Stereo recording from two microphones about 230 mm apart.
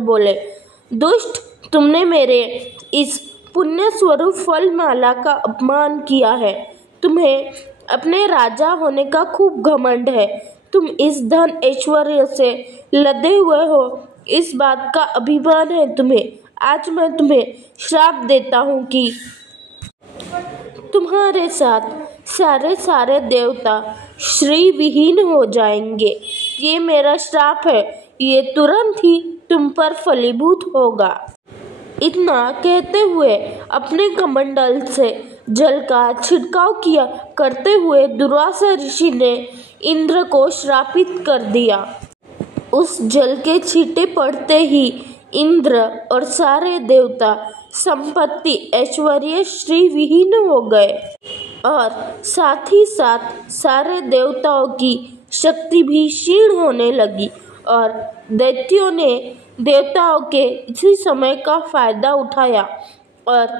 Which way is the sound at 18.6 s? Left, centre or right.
Right.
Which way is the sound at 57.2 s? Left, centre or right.
Right.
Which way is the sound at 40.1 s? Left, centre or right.
Right.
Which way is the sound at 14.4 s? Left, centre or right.
Centre.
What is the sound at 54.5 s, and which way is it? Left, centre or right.
A woman's voice, right.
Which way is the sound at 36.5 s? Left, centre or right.
Right.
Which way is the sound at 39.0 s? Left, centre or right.
Centre.